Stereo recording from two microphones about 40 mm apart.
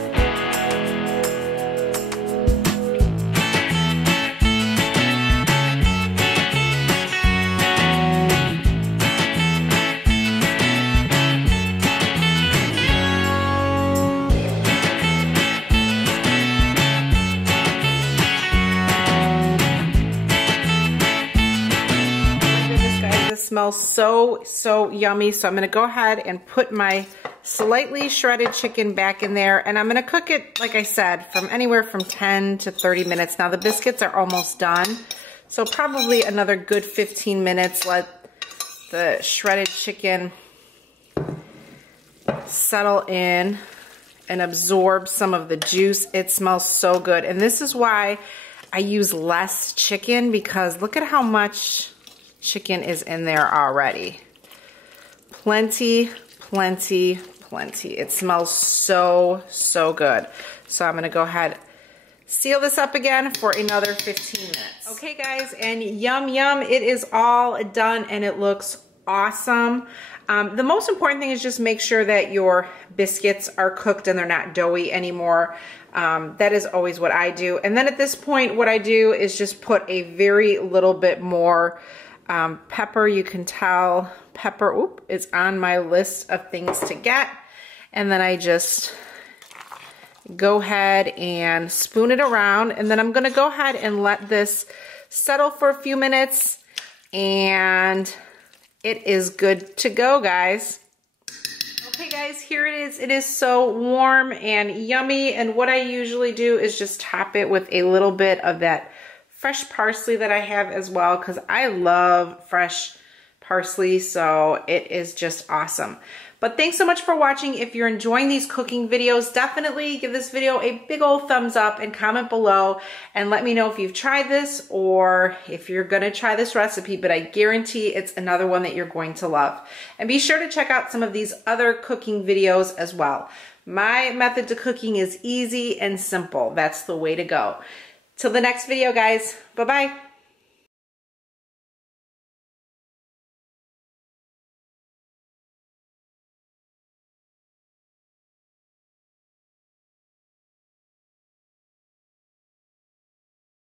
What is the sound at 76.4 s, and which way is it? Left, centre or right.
A woman's voice, left.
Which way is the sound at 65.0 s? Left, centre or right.
Centre.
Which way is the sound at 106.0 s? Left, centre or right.
Centre.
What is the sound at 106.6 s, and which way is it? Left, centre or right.
Speech, left.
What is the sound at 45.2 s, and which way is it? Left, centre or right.
A woman's voice, left.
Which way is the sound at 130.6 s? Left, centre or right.
Centre.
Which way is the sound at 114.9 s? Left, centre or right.
Left.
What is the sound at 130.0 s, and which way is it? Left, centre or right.
A woman's voice, centre.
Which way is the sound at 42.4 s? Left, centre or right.
Left.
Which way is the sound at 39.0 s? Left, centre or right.
Left.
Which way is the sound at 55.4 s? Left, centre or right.
Left.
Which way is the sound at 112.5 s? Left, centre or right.
Centre.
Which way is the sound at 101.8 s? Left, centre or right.
Centre.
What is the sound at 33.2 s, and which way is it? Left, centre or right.
Speech, left.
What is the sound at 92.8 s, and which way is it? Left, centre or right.
Speech, centre.